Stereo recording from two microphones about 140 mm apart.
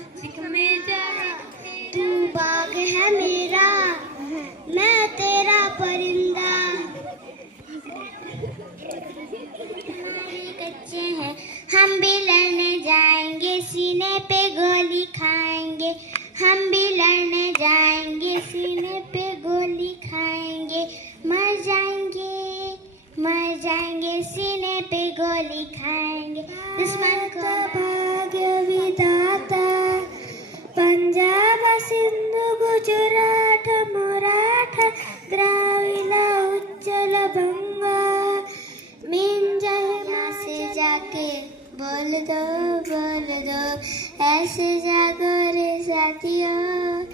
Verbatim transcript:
तू बाग है मेरा, मैं तेरा परिंदा, कच्चे हैं हम भी लड़ने जाएंगे, सीने पे गोली खाएंगे, हम भी लड़ने जाएंगे, सीने पे गोली खाएंगे, मर जाएंगे मर जाएंगे, सीने पे गोली खाएंगे, दुश्मन को भाग्य विधाता, पंजाब सिंधु गुजरात मराठा द्राविड़ उच्चल बंगा, मिल जाए यहाँ से जाके बोल दो बोल दो, ऐसे जागो रे साथियों।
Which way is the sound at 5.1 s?
10° right (ahead or behind).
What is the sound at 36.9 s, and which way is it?
Female singing, 20° right (ahead or behind).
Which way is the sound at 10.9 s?
15° right (ahead or behind).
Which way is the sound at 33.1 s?
25° right (ahead or behind).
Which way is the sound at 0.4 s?
15° right (ahead or behind).